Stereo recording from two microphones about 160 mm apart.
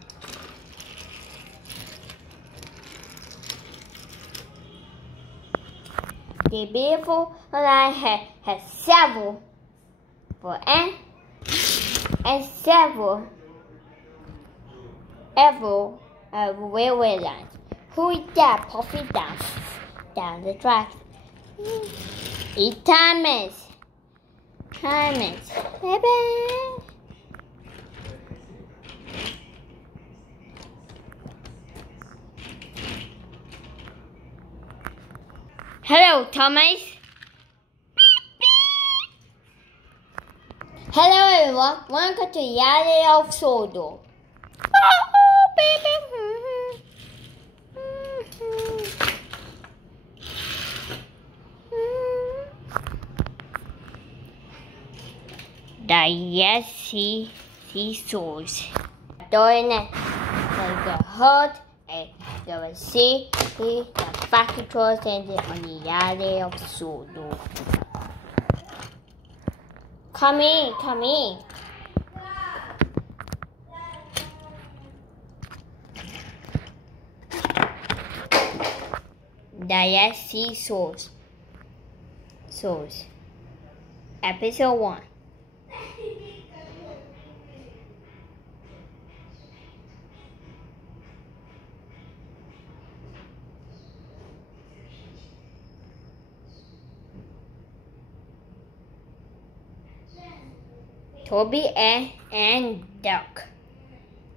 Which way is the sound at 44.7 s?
5° left (ahead or behind).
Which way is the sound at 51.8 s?
5° left (ahead or behind).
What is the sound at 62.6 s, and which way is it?
Speech, 20° left (ahead or behind).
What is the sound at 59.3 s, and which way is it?
A woman's voice, 5° right (ahead or behind).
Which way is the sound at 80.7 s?
30° left (ahead or behind).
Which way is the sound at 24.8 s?
20° left (ahead or behind).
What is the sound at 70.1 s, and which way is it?
Speech, 30° left (ahead or behind).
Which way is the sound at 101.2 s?
10° left (ahead or behind).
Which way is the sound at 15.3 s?
Centre (ahead or behind).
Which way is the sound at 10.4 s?
10° right (ahead or behind).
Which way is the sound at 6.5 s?
15° right (ahead or behind).